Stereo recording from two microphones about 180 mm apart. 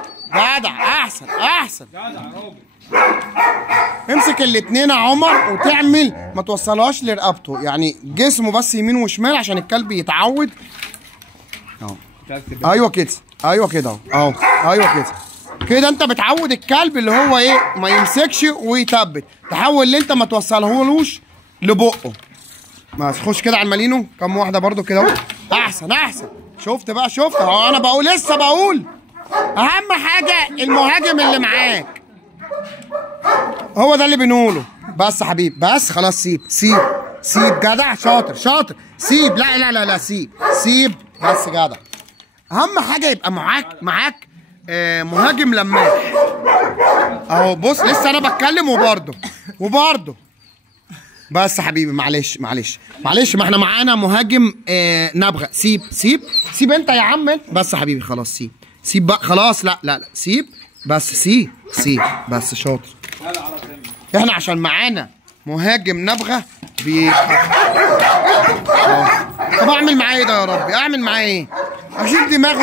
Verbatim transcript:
جدع. احسن احسن. جدع يا راجل. امسك الاتنين يا عمر وتعمل ما توصلهاش لرقبته، يعني جسمه بس يمين وشمال عشان الكلب يتعود. اهو ايوه كده ايوه كده اهو ايوه كده كده. انت بتعود الكلب اللي هو ايه ما يمسكش ويثبت. تحاول ان انت ما توصلهولوش لبقه. ما تخش كده على المالينو كام واحده برده كده اهو. احسن احسن. شفت بقى شفت اهو. انا بقول لسه بقول اهم حاجه المهاجم اللي معاك هو ده اللي بنقوله. بس يا حبيبي بس خلاص. سيب سيب سيب. جدع شاطر شاطر. سيب. لا لا لا لا سيب سيب بس. جدع. اهم حاجه يبقى معاك معاك آه مهاجم لماح اهو. بص لسه انا بتكلم وبرده وبرده. بس يا حبيبي معلش معلش معلش. ما احنا معانا مهاجم آه نبغه. سيب سيب سيب انت يا عم. بس يا حبيبي خلاص. سيب سيب بقى خلاص. لا لا لا سيب بس. سيب سيب بس. شاطر. احنا عشان معانا مهاجم نبغه بي طب اعمل معاه ايه ده يا ربي؟ اعمل معاه ايه؟ اشيل دماغه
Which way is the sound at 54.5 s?
30° right (ahead or behind).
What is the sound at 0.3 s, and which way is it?
Speech, 10° right (ahead or behind).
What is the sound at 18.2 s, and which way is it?
Speech, 5° right (ahead or behind).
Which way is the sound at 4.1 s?
10° right (ahead or behind).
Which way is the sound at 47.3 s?
5° right (ahead or behind).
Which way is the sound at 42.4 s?
15° right (ahead or behind).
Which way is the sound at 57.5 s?
35° right (ahead or behind).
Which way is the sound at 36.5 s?
15° right (ahead or behind).